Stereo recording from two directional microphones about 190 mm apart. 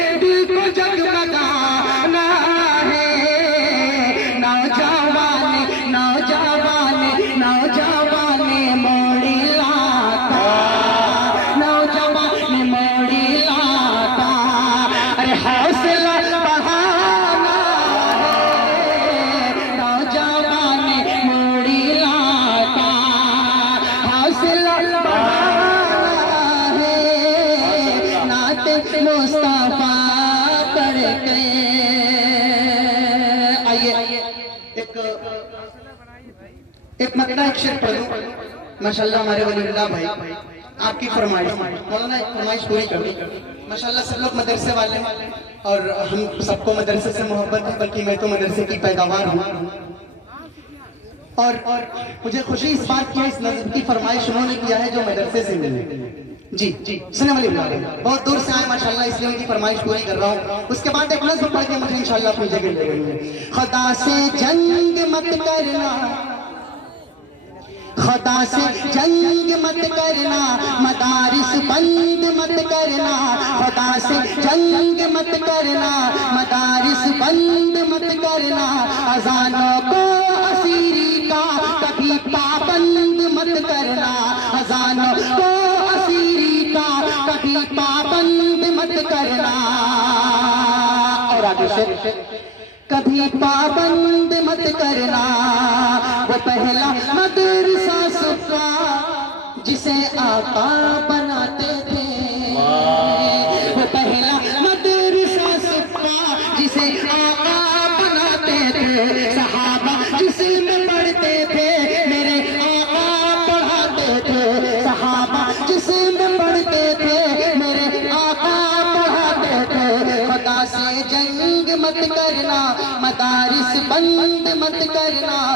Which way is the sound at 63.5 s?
20° right (ahead or behind).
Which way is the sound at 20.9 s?
30° left (ahead or behind).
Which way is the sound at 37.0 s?
45° right (ahead or behind).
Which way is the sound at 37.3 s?
45° right (ahead or behind).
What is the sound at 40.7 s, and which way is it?
Speech, 45° right (ahead or behind).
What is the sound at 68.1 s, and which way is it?
A man's voice, 20° right (ahead or behind).